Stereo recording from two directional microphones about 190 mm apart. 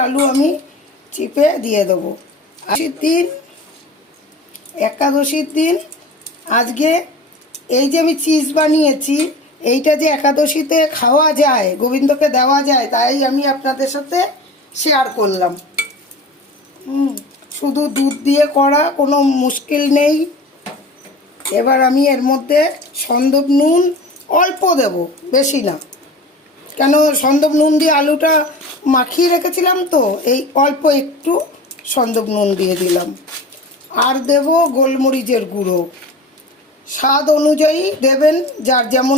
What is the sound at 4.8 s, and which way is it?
A woman's voice, 45° left (ahead or behind).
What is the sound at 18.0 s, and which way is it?
A woman's voice, 35° left (ahead or behind).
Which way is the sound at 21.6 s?
50° left (ahead or behind).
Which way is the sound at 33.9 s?
40° left (ahead or behind).